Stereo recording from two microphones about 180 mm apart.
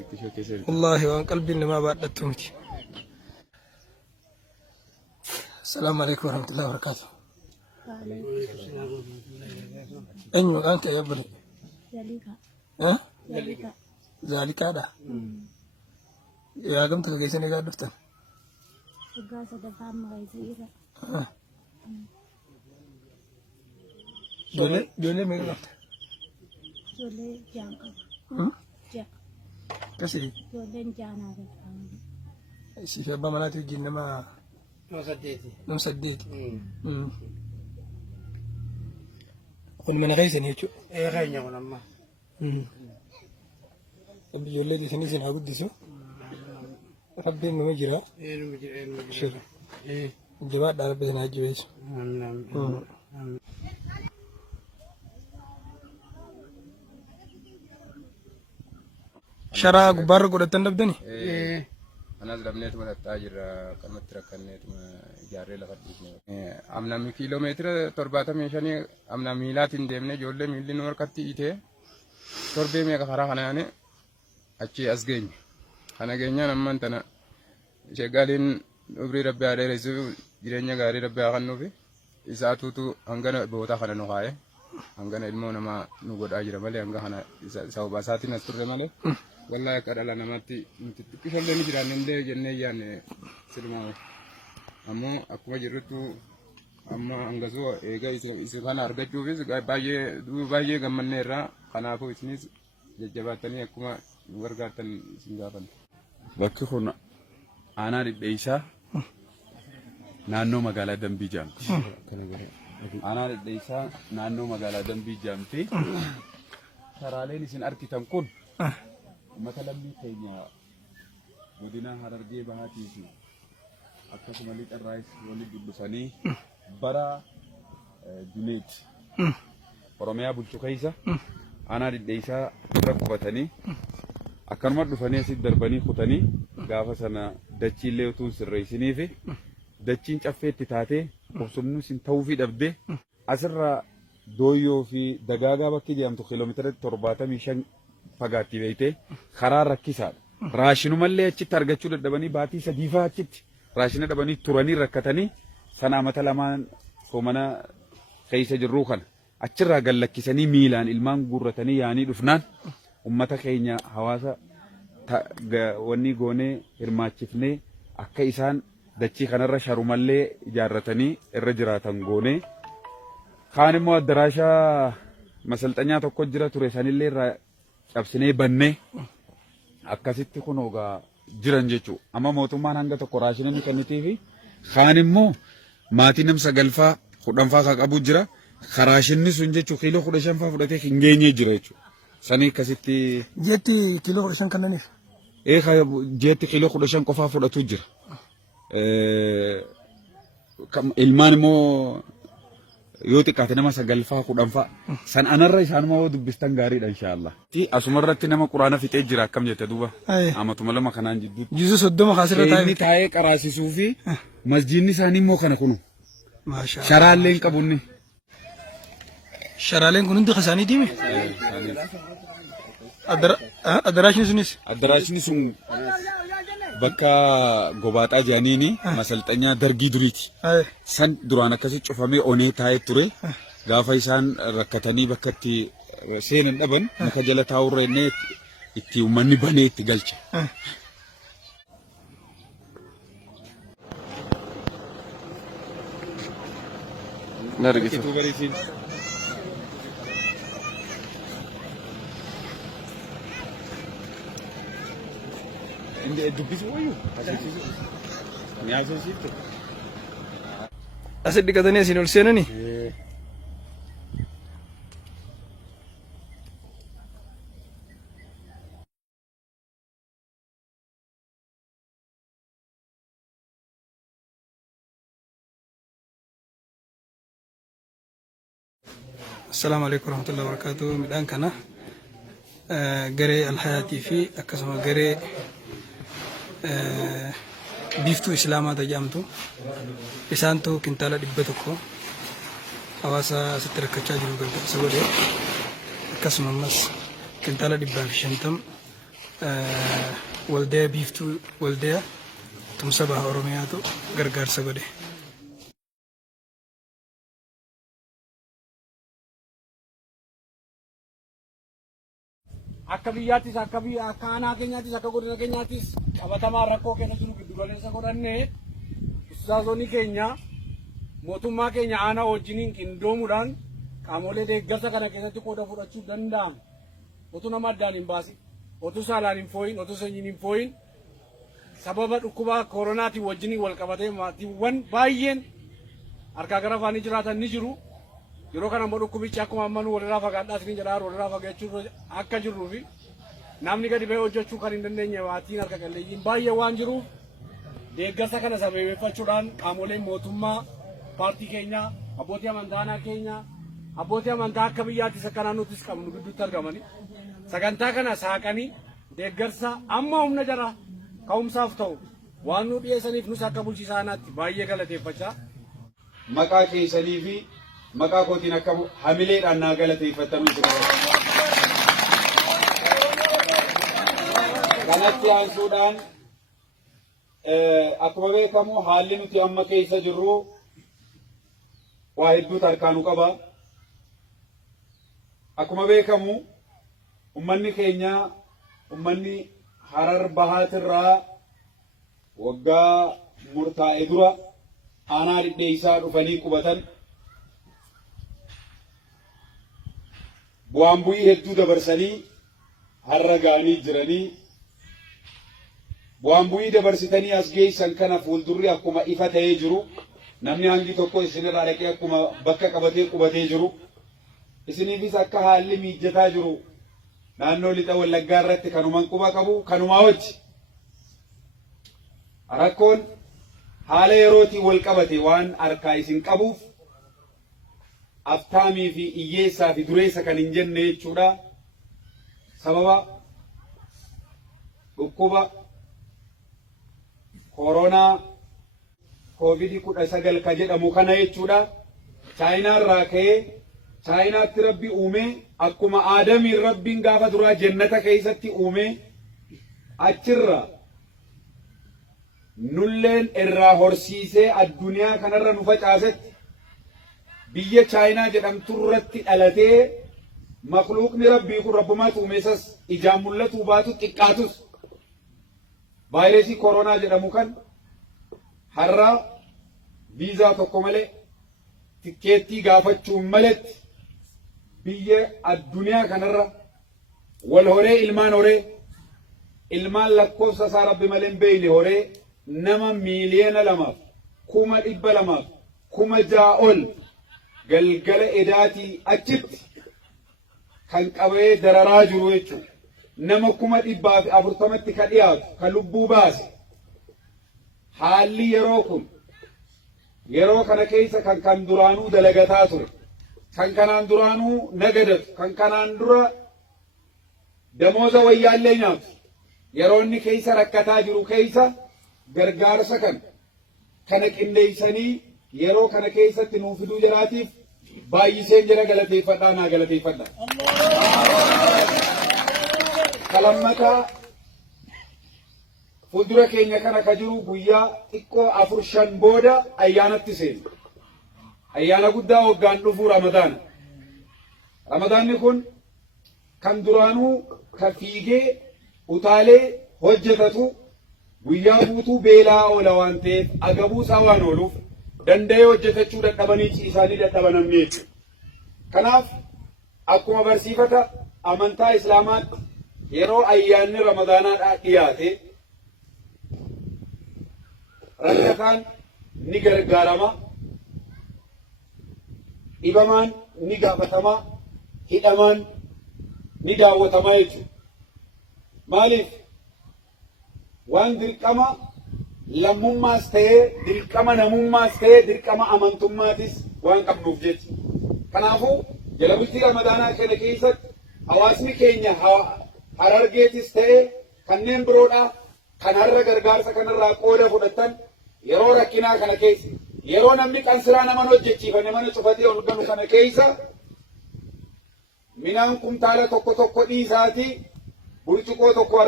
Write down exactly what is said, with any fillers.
والله وان قلبي ما بعدتمتي. السلام عليكم ورحمة الله وبركاته. أين أنت يا ابني؟ ذلك. ها؟ ذلك. ذلك هذا. يا قمت كيسني قاعد دفتر. قاعد دفعم غيزيرة. ها. جولي جولي مين قلت؟ جولي جان. ها؟ جان. كسي. جولي جان هذا. سيف بمنات الجن ما. مسديتي. مسديتي. امم. كل من غيزني يجو. إيه غيني ولا ما. امم. أبي يقول لي ثاني زين هقول دسو. ربي ما مجرى. إيه مجرى إيه مجرى. إيه. الجواد على بدنا هجويش. نعم نعم. شرا غبار غدا تندبدني. إيه. أنا زلمنيت من التاجر كلمة تركنيت من جاري لفردني. أمنا مي كيلومتر ترباتا ميشاني أمنا ميلات إندمني جولة ميلين نور كتي إيه. تربي مي كخرا خنا يعني أشي أسجين. خنا جينيا نمان تنا شغالين أبري ربي على رزق جيرانيا غاري ربي أغنوا في. إذا توتو أنغنا بوتا خنا نخاية. أنغنا إلمو نما نقول أجر مالي أنغا خنا سو باساتي نستور مالي. والله كذا نماتي كيفان دني جرانندة جنة يعني سلماوي أمو أكوا جرتو أما أنغازو إيجا إس إسخان أرجع جوفيس باية دو باية كمان نرا خنا أبو إسنيس جباتني أكوا ورقاتن سنجابن بكخونا أنا ربيشة نانو مقالة دم بيجام أنا ربيشة نانو مقالة دم بيجام تي ترالين إسن أركي تمكون مثلا ميتينيا ودينا هررجي بهاتي شو أكثر مليت الرئيس وليد البساني برا جنيد فرميا بولشوكيسا أنا رديسا ركبتني أكثر مرة فني سيد دربني خطني قافسنا دتشيل له تونس الرئيسني في دتشين شافت تاتي وصلنا سن توفي دبده أسرع دويو في دجاجة بكي ديام تو كيلومتر ترباتا ميشان فقاتي بيته خرار ركيسار راشنو ملله أشي ترجعوا للدبني باتي سديفا أشي راشنو دبني توراني ركتني سنا مثلا ما فمنا keessa jirru kana achirraa gallakkisanii miilaan ilmaan gurratanii yaanii dhufnaan ummata keenya hawaasa wanni goonee hirmaachifnee akka isaan dachii kanarra sharumallee ijaarratanii irra jiraatan goonee kaan immoo addaraashaa masalxanyaa tokko jira ture sanillee irraa cabsinee bannee akkasitti kun ogaa jiran jechuu amma mootummaan hanga tokko raashinni kennitii fi kaan immoo maatii nam sagalfaa kudhanfaa ka qabu jira raashinni sun jechuu kiiloo kudha shanfaa fudhatee hin geenye jira jechuu sanii akkasitti jeetti kiiloo kudha shan kannaniif ee jeetti kiiloo kudha shan qofaa fudhatu jira ilmaan immoo yoo xiqqaate nama sagalfaa kudhanfaa san anarra isaanuma yoo dubbistan gaariidha inshaallah. Asumarratti nama quraana fixee jira akkam jette duuba amatuma lama kanaan jidduutti. Jisu soddoma kaasirra taa'ee. Inni taa'ee qaraasisuu fi masjiidni isaanii immoo kana kunu. Sharaalleen qabunni. Sharaaleen kun hundi isaanii diime. Addaraashni sunis. Addaraashni sun bakka gobaaxaa jaaniini masalxanyaa dargii duriiti. San duraan akkasi cufamee onee taa'ee ture gaafa isaan rakkatanii bakka itti seenan dhaban muka jala taa'urra innee itti uummanni banee itti galcha. Inde dubbis wayu asisisu ni asisitu asid dikatani asin ol seenani Assalamu alaikum warahmatullahi wabarakatuh midaan kana gare alhayati fi akkasuma gare biftu islama tajamtu isantu kintala dibba tokko hawaasa asitti rakkachaa jiru gargaarsa godhe akkasuma ammas kintala dibba fi shantam waldee biftu waldee tumsa baha oromiyaatu gargaarsa godhe Akka biyyattis akka biyya akka aanaa keenyattis akka godina keenyattis qabatamaa rakkoo keenya jiru giddu galeessa godhannee ustaazonni keenya mootummaa keenya aanaa wajjiniin qindoomuudhaan qaamolee deeggarsa kana keessatti qooda fudhachuu danda'an otuu nama addaan hin baasin otuu saalaan hin fooyin otuu sanyiin hin fooyin sababa dhukkuba koronaatiin wajjiniin wal qabatee maatiiwwan baay'een harkaa gara afaanii jiraatan ni jiru. Yeroo kana immoo dhukkubichi akkuma ammanuu walirraa fagaadhaas ni jedhaa walirraa fagaachuu akka jirruu fi namni gadi ba'ee hojjechuu kan hin dandeenye maatiin harka qalleeyyiin baay'ee waan jiruuf deeggarsa kana sababeeffachuudhaan qaamoleen mootummaa paartii keenya abbootii amantaa keenya abbootii amantaa akka biyyaattis akka naannoottis qabnu gidduutti argamanii sagantaa kana saaqanii deeggarsa amma humna jara ka'umsaaf ta'u waan nu dhiyeessaniif nus akka bulchiinsa aanaatti baay'ee galateeffachaa maqaa keessanii fi maqaa kootiin akka hamileedhaan naa galateeffatanii jiru. Kanatti aansuudhaan akkuma beekamu haalli nuti amma keessa jirru waa hedduu tarkaanuu qaba. Akkuma beekamu ummanni keenya ummanni Harar Bahaatirraa waggaa murtaa'e dura aanaa dhidheessaa dhufanii qubatan bu'aan bu'ii hedduu dabarsanii har'a ga'anii jiranii bu'aan bu'ii dabarsitanii as geessan kana fuuldurri akkuma ifa ta'ee jiru namni hangi tokko isinirraa dhaqee akkuma bakka qabatee qubatee jiru isiniifis akka haalli mijataa jiru naannoo lixa Wallaggaa irratti kanumaan quba qabu kanumaa wajji rakkoon haala yerootiin wal qabate waan harkaa isin qabuuf aftaamii fi iyyeessaa fi dureessa kan hin jenne jechuudha. Sababa dhukkuba koronaa koovid kudha sagal ka jedhamu kana jechuudha. Chaayinaa irraa ka'ee chaayinaatti rabbi uume akkuma aadamiin rabbiin gaafa duraa jannata keessatti uume achirra nulleen irraa horsiisee addunyaa kanarra nu facaasetti biyya Chaayinaa jedhamtu irratti dhalatee makhluuqni rabbii kun rabbumaa uumeessas ijaan mul'atu baatu xiqqaatus vaayirasii koronaa jedhamu kan har'a viizaa tokko malee tikkeettii gaafachuun maletti biyya addunyaa kanarra wal horee ilmaan horee ilmaan lakkoofsa isaa rabbi malee hin beekne horee nama miiliyoona lamaaf kuma dhibba lamaaf kuma ja'a ol galgala edaatii achitti kan qabee dararaa jiru jechuudha. Nama kuma dhibbaa fi afurtamatti ka dhiyaatu ka lubbuu baase haalli yeroo kun yeroo kana keessa kan kan duraanuu dalagataa ture kan kanaan duraanuu nagadatu kan kanaan dura damooza wayyaallee nyaatu yeroo inni keessa rakkataa jiru keessa gargaarsa kan kana qindeessanii yeroo kana keessatti nuuf fiduu jiraatiif baay'iseen jira galateeffadhaa naa galateeffadha. Kalammataa fuuldura keenya kana ka jiru guyyaa xiqqoo afur shan booda ayyaanatti seenu. Ayyaana guddaa waggaan dhufu Ramadaana. Ramadaanni kun kan duraanuu ka fiigee utaalee hojjetatu guyyaa guutuu beelaa oola waan ta'eef agabuu isaa waan ooluuf danda'ee hojjetachuu dadhabanii ciisanii dadhabanamne jechuudha. Kanaaf akkuma barsiifata amantaa Islaamaatti yeroo ayyaanni Ramadaanaadhaa dhiyaate rakkataan ni gargaarama, dhibamaan ni gaafatama, hidhamaan ni daawwatama jechuudha. Maaliif waan dirqama lammummaas ta'ee dirqama namummaas ta'ee dirqama amantummaatis waan qabnuuf jecha. Kanaafuu jala bultii Ramadaanaa kana keessatti hawaasni keenya Harargeetis ta'ee kanneen biroodhaa kan har'a gargaarsa kanarraa qooda fudhatan yeroo rakkinaa kana keessa yeroo namni qansiraa nama hojjechiifame mana cufatee ol galu kana keessa midhaan kumtaala tokko tokko dhiisaatii burcuqoo tokko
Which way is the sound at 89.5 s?
65° left (ahead or behind).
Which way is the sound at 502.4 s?
65° right (ahead or behind).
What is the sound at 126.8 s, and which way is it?
Speech, 25° right (ahead or behind).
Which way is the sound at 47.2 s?
45° left (ahead or behind).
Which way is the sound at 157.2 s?
Centre (ahead or behind).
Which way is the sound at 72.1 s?
Centre (ahead or behind).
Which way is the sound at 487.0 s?
30° left (ahead or behind).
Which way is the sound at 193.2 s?
20° left (ahead or behind).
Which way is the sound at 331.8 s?
Centre (ahead or behind).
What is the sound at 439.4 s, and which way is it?
A man's voice, 65° right (ahead or behind).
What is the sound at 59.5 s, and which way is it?
Speech, centre (ahead or behind).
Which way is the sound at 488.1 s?
65° right (ahead or behind).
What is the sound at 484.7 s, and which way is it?
A man's voice, 65° right (ahead or behind).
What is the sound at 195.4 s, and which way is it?
A man's voice, 45° right (ahead or behind).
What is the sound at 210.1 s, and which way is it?
Speech, 20° right (ahead or behind).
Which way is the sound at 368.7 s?
Centre (ahead or behind).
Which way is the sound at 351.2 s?
45° left (ahead or behind).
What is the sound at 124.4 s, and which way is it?
Speech, 70° right (ahead or behind).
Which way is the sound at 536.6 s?
65° right (ahead or behind).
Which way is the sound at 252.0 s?
Centre (ahead or behind).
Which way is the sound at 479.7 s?
Centre (ahead or behind).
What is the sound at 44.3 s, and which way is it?
Speech, 40° left (ahead or behind).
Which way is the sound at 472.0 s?
Centre (ahead or behind).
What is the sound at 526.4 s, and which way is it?
A man's voice, 10° right (ahead or behind).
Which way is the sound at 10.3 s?
25° left (ahead or behind).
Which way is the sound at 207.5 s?
30° left (ahead or behind).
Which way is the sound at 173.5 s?
10° left (ahead or behind).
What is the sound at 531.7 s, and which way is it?
A man's voice, centre (ahead or behind).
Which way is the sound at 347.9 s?
35° left (ahead or behind).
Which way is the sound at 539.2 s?
Centre (ahead or behind).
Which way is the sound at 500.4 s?
70° right (ahead or behind).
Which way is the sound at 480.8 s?
65° right (ahead or behind).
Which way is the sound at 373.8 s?
25° left (ahead or behind).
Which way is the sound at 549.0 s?
55° right (ahead or behind).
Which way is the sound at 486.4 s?
60° right (ahead or behind).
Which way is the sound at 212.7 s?
55° left (ahead or behind).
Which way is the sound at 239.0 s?
25° left (ahead or behind).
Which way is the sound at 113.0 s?
25° left (ahead or behind).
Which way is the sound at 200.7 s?
35° right (ahead or behind).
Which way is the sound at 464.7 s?
70° right (ahead or behind).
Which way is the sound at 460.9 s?
65° right (ahead or behind).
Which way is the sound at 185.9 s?
65° right (ahead or behind).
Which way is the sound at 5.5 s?
20° left (ahead or behind).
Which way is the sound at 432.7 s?
65° right (ahead or behind).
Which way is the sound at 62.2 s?
Centre (ahead or behind).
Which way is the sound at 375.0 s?
35° right (ahead or behind).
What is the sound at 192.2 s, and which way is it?
A man's voice, 40° right (ahead or behind).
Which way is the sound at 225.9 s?
60° left (ahead or behind).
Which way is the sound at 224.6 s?
40° left (ahead or behind).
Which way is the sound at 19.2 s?
25° right (ahead or behind).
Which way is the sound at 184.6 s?
50° right (ahead or behind).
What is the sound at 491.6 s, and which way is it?
A man's voice, 65° right (ahead or behind).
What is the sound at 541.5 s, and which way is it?
A man's voice, 65° right (ahead or behind).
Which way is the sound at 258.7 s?
45° right (ahead or behind).